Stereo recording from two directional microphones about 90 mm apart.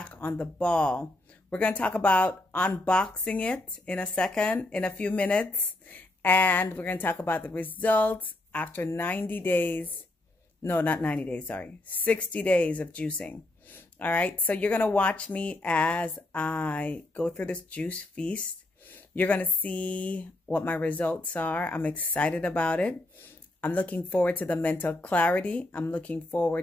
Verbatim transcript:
on the ball. We're going to talk about unboxing it in a second, in a few minutes. And we're going to talk about the results after ninety days. No, not ninety days, sorry. sixty days of juicing. All right. So you're going to watch me as I go through this juice feast. You're going to see what my results are. I'm excited about it. I'm looking forward to the mental clarity. I'm looking forward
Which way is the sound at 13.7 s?
15° left (ahead or behind).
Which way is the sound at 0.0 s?
20° left (ahead or behind).